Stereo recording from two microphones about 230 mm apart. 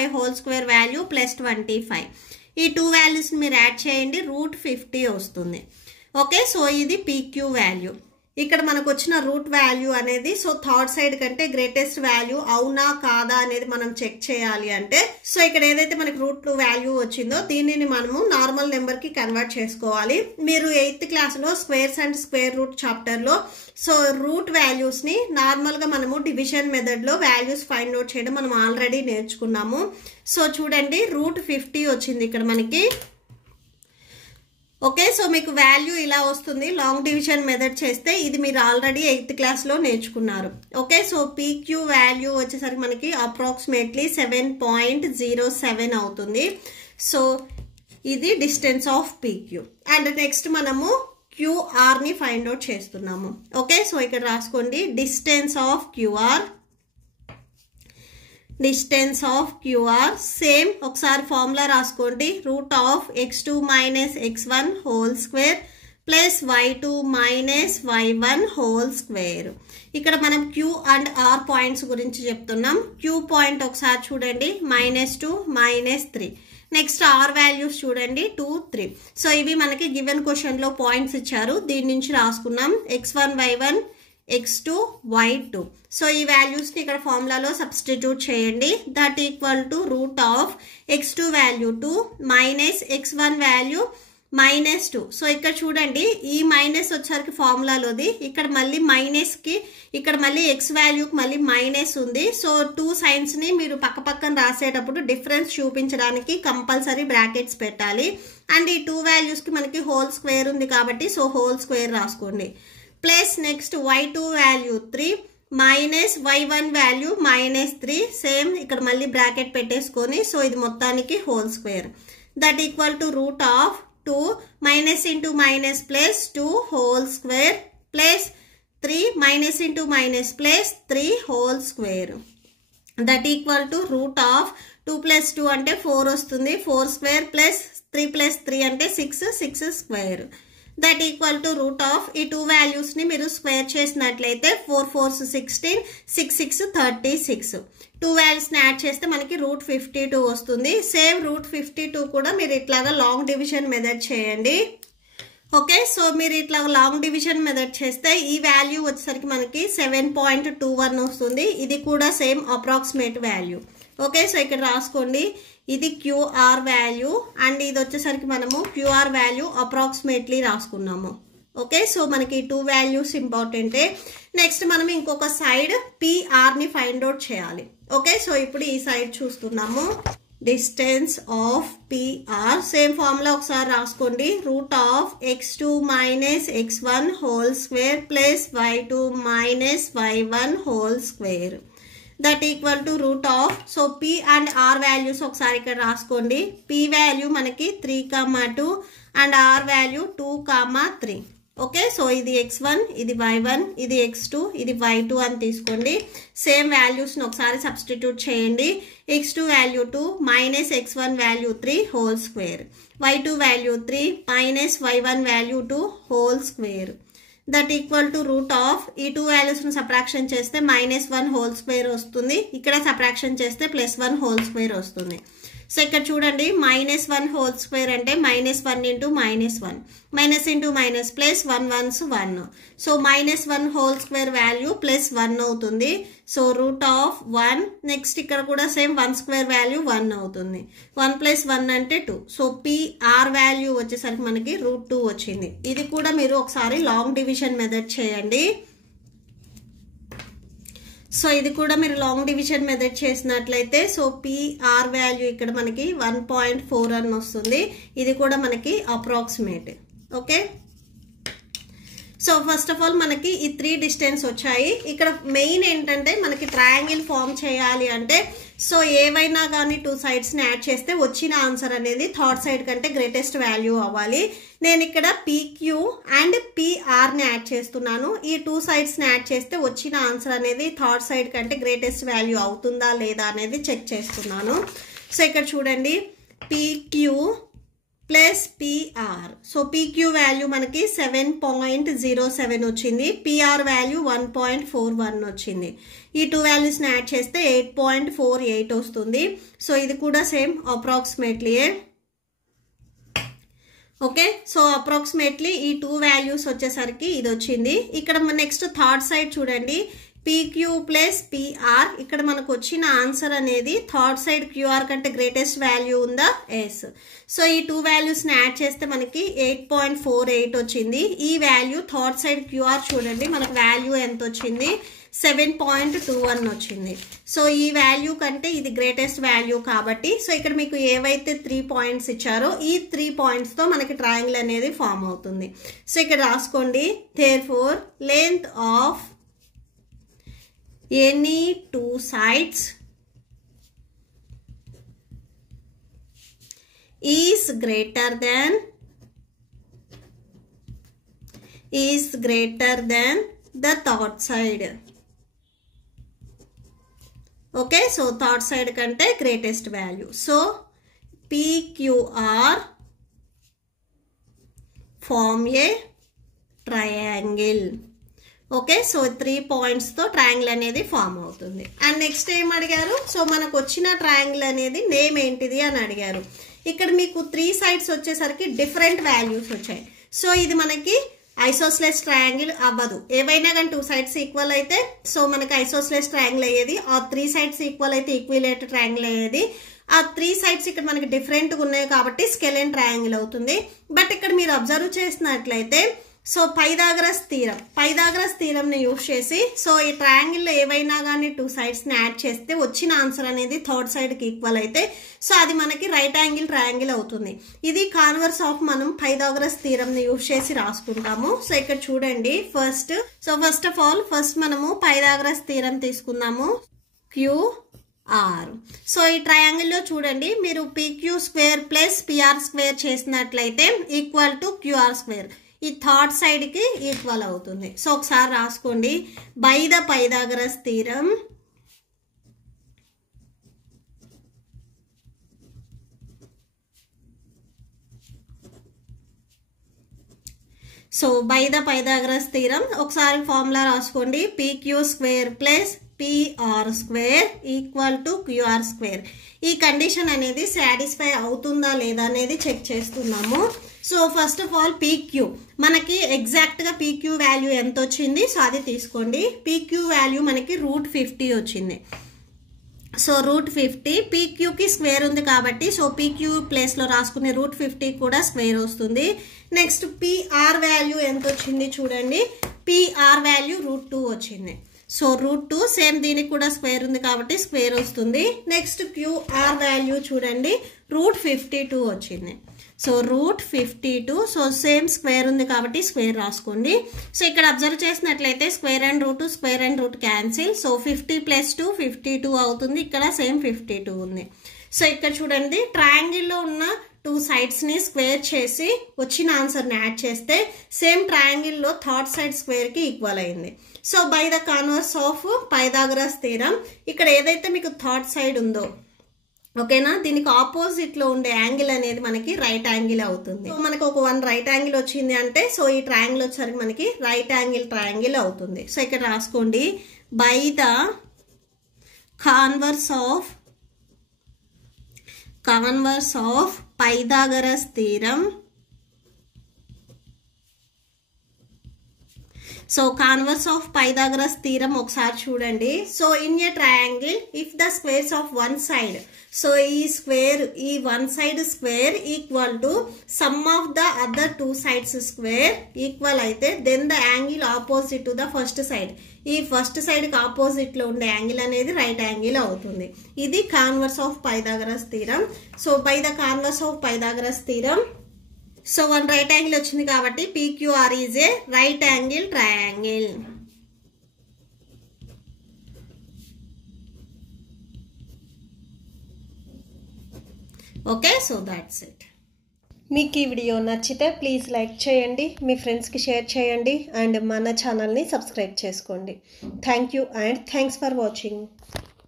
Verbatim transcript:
Whole square value plus twenty five. ఈ two వాల్యూస్ని మీరు యాడ్ చేయండి, రూట్ ఫిఫ్టీ వస్తుంది. ఓకే, సో ఇది పీక్యూ వాల్యూ. ఇక్కడ మనకు వచ్చిన రూట్ వాల్యూ అనేది సో థర్డ్ సైడ్ కంటే గ్రేటెస్ట్ వాల్యూ అవునా కాదా అనేది మనం చెక్ చేయాలి అంటే సో ఇక్కడ ఏదైతే మనకి రూట్ వాల్యూ వచ్చిందో దీనిని మనము నార్మల్ నెంబర్ కి కన్వర్ట్ చేసుకోవాలి. మీరు ఎయిత్ క్లాస్ లో squares and square root chapter లో సో రూట్ వాల్యూస్ ని నార్మల్ గా మనము డివిజన్ మెథడ్ లో వాల్యూస్ ఫైండ్ అవుట్ చేయడం మనం ఆల్రెడీ నేర్చుకున్నాము. సో చూడండి రూట్ ఫిఫ్టీ వచ్చింది ఇక్కడ మనకి. ఓకే, సో మీకు వాల్యూ ఇలా వస్తుంది లాంగ్ డివిజన్ మెథడ్ చేస్తే. ఇది మీరు ఆల్రెడీ ఎయిత్ క్లాస్ లో నేర్చుకున్నారు. ఓకే, సో పీక్యూ వాల్యూ వచ్చేసరికి మనకి approximately seven point zero seven అవుతుంది. సో ఇది distance of PQ. And next మనము క్యూఆర్ ని ఫైండ్ అవుట్ చేస్తున్నాము. ఓకే, సో ఇక్కడ రాసుకోండి distance of QR, distance of QR same ఒకసారి ఫార్ములా రాసుకోండి. Root of X two minus X one whole square plus why two minus y one whole square. ఇక్కడ మనం Q and are points గురించి చెప్తున్నాం. Queue point ఒకసారి చూడండి minus two minus three. Next are values చూడండి two three. So ఇవి మనకి given question లో పాయింట్స్ ఇచ్చారు, దీని నుంచి రాసుకున్నాం. X one why one X two y two. So ఈ వాల్యూస్ని ఇక్కడ ఫార్ములాలో సబ్స్టిట్యూట్ చేయండి. That equal to root of X two value two minus X one value minus two. So ఇక్కడ చూడండి ఈ మైనస్ వచ్చేసరికి ఫార్ములాలోది, ఇక్కడ మళ్ళీ మైనస్కి ఇక్కడ మళ్ళీ ఎక్స్ వాల్యూకి మళ్ళీ మైనస్ ఉంది. సో టూ సైన్స్ని మీరు పక్క పక్కన రాసేటప్పుడు డిఫరెన్స్ చూపించడానికి కంపల్సరీ బ్రాకెట్స్ పెట్టాలి. అండ్ ఈ టూ వాల్యూస్కి మనకి హోల్ స్క్వేర్ ఉంది కాబట్టి సో హోల్ స్క్వేర్ రాసుకోండి. Plus next why two value three minus y one value minus three. Same ఇక్కడ మళ్ళీ బ్రాకెట్ పెట్టేసుకొని సో ఇది మొత్తానికి whole square. That equal to root of two minus into minus plus two whole square plus three minus into minus plus three whole square. That equal to root of two plus two అంటే four వస్తుంది, four square plus three plus three అంటే six, six square. That equal to root of ఈ two values ని మీరు square చేసినట్లయితే four fours sixteen, six six thirty six. Two values ని add చేస్తే మనకి రూట్ ఫిఫ్టీ టూ వస్తుంది. సేమ్ రూట్ ఫిఫ్టీ టూ కూడా మీరు ఇట్లాగా లాంగ్ డివిజన్ మెథడ్ చేయండి. ఓకే, సో మీరు ఇట్లా లాంగ్ డివిజన్ మెథడ్ చేస్తే ఈ వాల్యూ వచ్చేసరికి మనకి సెవెన్ పాయింట్ టూ వన్ వస్తుంది. ఇది కూడా same approximate value. Okay, so ఇక్కడ రాసుకోండి, ఇది క్యూఆర్ వాల్యూ అండ్ ఇది వచ్చేసరికి మనము QR value approximately రాసుకున్నాము. Okay, so మనకి టూ వాల్యూస్ ఇంపార్టెంటే. నెక్స్ట్ మనం ఇంకొక సైడ్ పిఆర్ని ఫైండ్ అవుట్ చేయాలి. ఓకే, సో ఇప్పుడు ఈ సైడ్ చూస్తున్నాము, distance of PR same formula ఒకసారి రాసుకోండి, root of X two minus X one whole square plus why two minus y one whole square that equal to root of. So P and are values ఒకసారి ఇక్కడ రాసుకోండి. P value మనకి three comma two and are value two comma three. Okay, so ఇది X one, ఇది why one, ఇది X two, ఇది why two అని తీసుకోండి. సేమ్ వాల్యూస్ని ఒకసారి సబ్స్టిట్యూట్ చేయండి. X two value two minus X one value three whole square, why two value three minus y one value two whole square that equal to root of. ఈ two వాల్యూస్ను subtraction చేస్తే minus one whole square వస్తుంది, ఇక్కడ subtraction చేస్తే plus one whole square వస్తుంది. So ఇక్కడ చూడండి, minus one whole square అంటే minus one into minus one, minus into minus plus one once one. So minus one whole square value plus one అవుతుంది. So root of one. Next ఇక్కడ కూడా same one square value one అవుతుంది. One plus one అంటే two. So PR value వచ్చేసరికి మనకి root two వచ్చింది. ఇది కూడా మీరు ఒకసారి లాంగ్ డివిజన్ మెథడ్ చేయండి. సో ఇది కూడా మీరు లాంగ్ డివిజన్ మెథడ్ చేసినట్లయితే సో పిఆర్ వాల్యూ ఇక్కడ మనకి వన్ పాయింట్ ఫోర్ అని వస్తుంది. ఇది కూడా మనకి approximate. Okay, so first of all మనకి ఈ త్రీ డిస్టెన్స్ వచ్చాయి. ఇక్కడ మెయిన్ ఏంటంటే మనకి ట్రయాంగిల్ ఫామ్ చేయాలి అంటే సో ఏవైనా కానీ టూ సైడ్స్ని యాడ్ చేస్తే వచ్చిన ఆన్సర్ అనేది థర్డ్ సైడ్ కంటే గ్రేటెస్ట్ వాల్యూ అవ్వాలి. నేను ఇక్కడ పీక్యూ అండ్ పిఆర్ని యాడ్ చేస్తున్నాను. ఈ టూ సైడ్స్ని యాడ్ చేస్తే వచ్చిన ఆన్సర్ అనేది థర్డ్ సైడ్ కంటే గ్రేటెస్ట్ వాల్యూ అవుతుందా లేదా అనేది చెక్ చేస్తున్నాను. సో ఇక్కడ చూడండి, PQ plus PR. So PQ value మనకి సెవెన్ పాయింట్ జీరో సెవెన్ వచ్చింది, PR value one point four one వచ్చింది. ఈ టూ వాల్యూస్ని యాడ్ చేస్తే ఎయిట్ పాయింట్ ఫోర్ ఎయిట్ వస్తుంది. సో ఇది కూడా సేమ్ అప్రాక్సిమేట్లీయే. ఓకే, సో అప్రాక్సిమేట్లీ ఈ టూ వాల్యూస్ వచ్చేసరికి ఇది వచ్చింది. ఇక్కడ నెక్స్ట్ థర్డ్ సైడ్ చూడండి, పీక్యూ ప్లస్ పిఆర్. ఇక్కడ మనకు వచ్చిన ఆన్సర్ అనేది థర్డ్ సైడ్ క్యూఆర్ కంటే గ్రేటెస్ట్ వాల్యూ ఉందా? ఎస్. సో ఈ టూ వాల్యూస్ని యాడ్ చేస్తే మనకి ఎయిట్ పాయింట్ ఫోర్ ఎయిట్ వచ్చింది. ఈ వాల్యూ థర్డ్ సైడ్ క్యూఆర్ చూడండి, మనకు వాల్యూ ఎంత వచ్చింది? సెవెన్ పాయింట్ టూ వన్ వచ్చింది. సో ఈ వాల్యూ కంటే ఇది గ్రేటెస్ట్ వాల్యూ కాబట్టి, సో ఇక్కడ మీకు ఏవైతే త్రీ పాయింట్స్ ఇచ్చారో ఈ త్రీ పాయింట్స్తో మనకి ట్రయాంగిల్ అనేది ఫామ్ అవుతుంది. సో ఇక్కడ రాసుకోండి, therefore length of any two sides is greater than is greater than the third side. Okay, so third side kante greatest value. So P Q R form a triangle. Okay, so three points తో triangle అనేది form అవుతుంది. And next ఏం అడిగారు? So మనకు వచ్చిన triangle అనేది name ఏంటిది అని అడిగారు. ఇక్కడ మీకు త్రీ సైడ్స్ వచ్చేసరికి డిఫరెంట్ వాల్యూస్ వచ్చాయి. సో ఇది మనకి ఐసోస్లెస్ ట్రయాంగిల్ అవ్వదు. ఏవైనా కానీ టూ సైడ్స్ ఈక్వల్ అయితే సో మనకి ఐసోస్లెస్ ట్రయాంగిల్ అయ్యేది. ఆ త్రీ సైడ్స్ ఈక్వల్ అయితే ఈక్విలేటర్ ట్రయాంగిల్ అయ్యేది. ఆ త్రీ సైడ్స్ ఇక్కడ మనకి డిఫరెంట్గా ఉన్నాయి కాబట్టి స్కెలెన్ ట్రయాంగిల్ అవుతుంది. బట్ ఇక్కడ మీరు అబ్జర్వ్ చేసినట్లయితే so Pythagoras theorem Pythagoras థీరంని use చేసి సో ఈ ట్రయాంగిల్లో ఏవైనా కానీ టూ సైడ్స్ని యాడ్ చేస్తే వచ్చిన ఆన్సర్ అనేది థర్డ్ సైడ్కి ఈక్వల్ అయితే సో అది మనకి రైట్ యాంగిల్ ట్రయాంగిల్ అవుతుంది. ఇది కాన్వర్స్ ఆఫ్ మనం పైథాగరస్ థీరంని యూజ్ చేసి రాసుకుంటాము. సో ఇక్కడ చూడండి, first so first of all first మనము పైథాగరస్ థీరం తీసుకుందాము. Q R. సో ఈ ట్రయాంగిల్లో చూడండి, మీరు PQ square plus PR square చేసినట్లయితే ఈక్వల్ టు క్యూఆర్ స్క్వేర్. ఈ థర్డ్ సైడ్ కి ఈక్వల్ అవుతుంది. సో ఒకసారి రాసుకోండి, by the Pythagoras theorem so by the Pythagoras theorem ఒకసారి ఫార్ములా రాసుకోండి. PQ square plus PR square equal to QR square. ఈ condition అనేది సాటిస్ఫై అవుతుందా లేదా అనేది చెక్ చేస్తున్నాము. So first of all PQ మనకి ఎగ్జాక్ట్ గా పీక్యూ వాల్యూ ఎంత వచ్చింది? సో అది తీసుకోండి. పీక్యూ వాల్యూ మనకి రూట్ ఫిఫ్టీ వచ్చింది. సో రూట్ ఫిఫ్టీ పీక్యూకి స్క్వేర్ ఉంది కాబట్టి సో పీక్యూ ప్లేస్ లో రాసుకునే రూట్ ఫిఫ్టీ కూడా స్క్వేర్ వస్తుంది. నెక్స్ట్ పిఆర్ వాల్యూ ఎంత వచ్చింది చూడండి, పిఆర్ వాల్యూ రూట్ టూ వచ్చింది. సో రూట్ టూ సేమ్ దీనికి కూడా స్క్వేర్ ఉంది కాబట్టి స్క్వేర్ వస్తుంది. నెక్స్ట్ క్యూఆర్ వాల్యూ చూడండి, రూట్ ఫిఫ్టీ టూ వచ్చింది. So root fifty two so same square ఉంది కాబట్టి స్క్వేర్ రాసుకోండి. సో ఇక్కడ అబ్జర్వ్ చేసినట్లయితే square and root square and root cancel. So fifty plus two fifty two అవుతుంది. ఇక్కడ సేమ్ ఫిఫ్టీ టూ ఉంది. సో ఇక్కడ చూడండి, ట్రయాంగిల్లో ఉన్న టూ సైడ్స్ ని స్క్వేర్ చేసి వచ్చిన ఆన్సర్ ని యాడ్ చేస్తే సేమ్ ట్రయాంగిల్ లో థర్డ్ సైడ్ స్క్వేర్ కి ఈక్వల్ అయింది. So by the converse of Pythagoras theorem ఇక్కడ ఏదైతే మీకు థర్డ్ సైడ్ ఉందో ఓకేనా, దీనికి ఆపోజిట్ లో ఉండే యాంగిల్ అనేది మనకి రైట్ యాంగిల్ అవుతుంది. సో మనకు ఒక వన్ రైట్ యాంగిల్ వచ్చింది అంటే సో ఈ ట్రయాంగిల్ వచ్చేసరికి మనకి రైట్ యాంగిల్ ట్రయాంగిల్ అవుతుంది. సో ఇక్కడ రాసుకోండి, by the converse of converse of Pythagoras theorem. So converse of Pythagoras theorem ఒకసారి చూడండి. So in a triangle if the squares of one side so ఈ స్క్వేర్ ఈ one side square equal to some of the other two sides square equal అయితే then the angle opposite to the first side. ఈ first side కి opposite లో ఉండే angle అనేది right angle అవుతుంది. ఇది converse of Pythagoras theorem. So by the converse of Pythagoras theorem so one right angle వచ్చింది కాబట్టి PQR is a right angle triangle. Okay, so that's it. మీకు ఈ వీడియో నచ్చితే ప్లీజ్ లైక్ చేయండి, మీ ఫ్రెండ్స్కి షేర్ చేయండి అండ్ మన ఛానల్ని సబ్స్క్రైబ్ చేసుకోండి. Thank you and thanks for watching.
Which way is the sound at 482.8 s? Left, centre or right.
Left.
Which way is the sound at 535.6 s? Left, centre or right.
Left.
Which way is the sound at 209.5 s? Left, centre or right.
Left.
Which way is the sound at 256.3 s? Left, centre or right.
Left.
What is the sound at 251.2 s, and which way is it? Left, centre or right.
A woman's voice, left.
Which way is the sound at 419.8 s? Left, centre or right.
Left.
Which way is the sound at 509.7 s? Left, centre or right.
Left.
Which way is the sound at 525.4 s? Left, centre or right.
Left.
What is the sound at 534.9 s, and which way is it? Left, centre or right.
A woman's voice, left.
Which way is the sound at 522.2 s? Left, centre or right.
Left.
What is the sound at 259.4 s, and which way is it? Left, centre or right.
A woman's voice, left.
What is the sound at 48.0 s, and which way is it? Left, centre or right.
Speech, left.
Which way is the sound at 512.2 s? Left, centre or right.
Left.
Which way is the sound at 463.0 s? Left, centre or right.
Left.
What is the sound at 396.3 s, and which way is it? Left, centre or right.
A woman's voice, left.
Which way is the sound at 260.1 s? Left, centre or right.
Left.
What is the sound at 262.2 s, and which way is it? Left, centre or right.
A woman's voice, left.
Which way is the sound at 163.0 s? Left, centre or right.
Left.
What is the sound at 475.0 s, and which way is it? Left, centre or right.
A woman's voice, left.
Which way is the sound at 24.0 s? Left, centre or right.
Left.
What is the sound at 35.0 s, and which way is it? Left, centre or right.
A woman's voice, left.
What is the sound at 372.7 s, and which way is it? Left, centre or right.
A woman's voice, left.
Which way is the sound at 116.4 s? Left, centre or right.
Left.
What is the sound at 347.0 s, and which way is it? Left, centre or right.
A woman's voice, left.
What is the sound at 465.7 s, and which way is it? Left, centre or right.
A woman's voice, left.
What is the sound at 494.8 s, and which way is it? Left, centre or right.
A woman's voice, left.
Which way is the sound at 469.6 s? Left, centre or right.
Left.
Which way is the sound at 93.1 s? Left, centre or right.
Left.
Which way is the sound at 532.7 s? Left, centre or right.
Left.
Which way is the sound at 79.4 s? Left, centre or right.
Left.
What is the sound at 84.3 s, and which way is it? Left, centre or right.
A woman's voice, left.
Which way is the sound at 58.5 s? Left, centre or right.
Left.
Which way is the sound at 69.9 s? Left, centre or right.
Left.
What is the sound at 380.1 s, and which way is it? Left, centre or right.
A woman's voice, left.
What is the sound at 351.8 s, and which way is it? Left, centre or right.
Speech, left.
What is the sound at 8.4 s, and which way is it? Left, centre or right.
A woman's voice, left.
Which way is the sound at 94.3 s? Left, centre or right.
Left.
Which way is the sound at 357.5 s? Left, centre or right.
Left.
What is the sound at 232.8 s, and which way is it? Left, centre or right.
A woman's voice, left.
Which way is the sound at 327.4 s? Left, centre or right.
Left.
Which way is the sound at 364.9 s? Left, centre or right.
Left.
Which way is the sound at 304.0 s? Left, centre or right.
Left.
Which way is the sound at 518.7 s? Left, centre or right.
Left.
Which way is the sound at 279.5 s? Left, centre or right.
Left.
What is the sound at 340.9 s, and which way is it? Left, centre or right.
A woman's voice, left.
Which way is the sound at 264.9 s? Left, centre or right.
Left.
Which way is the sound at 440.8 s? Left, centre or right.
Left.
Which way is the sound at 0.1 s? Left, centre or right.
Left.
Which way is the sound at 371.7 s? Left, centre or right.
Left.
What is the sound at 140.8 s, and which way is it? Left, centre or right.
A woman's voice, left.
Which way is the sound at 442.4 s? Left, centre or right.
Left.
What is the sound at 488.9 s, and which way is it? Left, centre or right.
Speech, left.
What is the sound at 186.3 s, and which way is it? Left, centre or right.
Speech, left.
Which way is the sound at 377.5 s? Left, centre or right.
Left.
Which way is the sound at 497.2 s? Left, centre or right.
Left.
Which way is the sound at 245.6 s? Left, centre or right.
Left.